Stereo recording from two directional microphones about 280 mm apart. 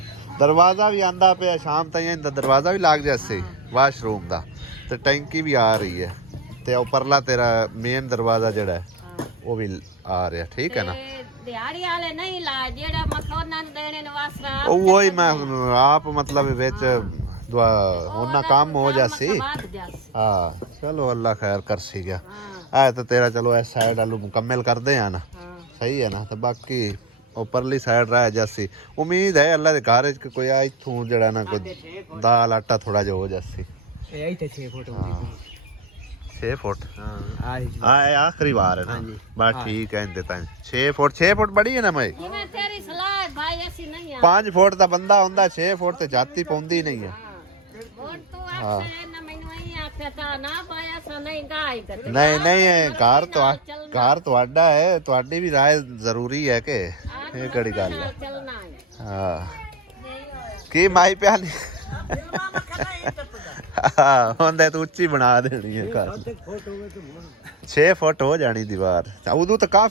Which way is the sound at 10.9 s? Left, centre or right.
Centre.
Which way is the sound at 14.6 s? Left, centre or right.
Right.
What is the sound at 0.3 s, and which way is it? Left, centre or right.
Speech, right.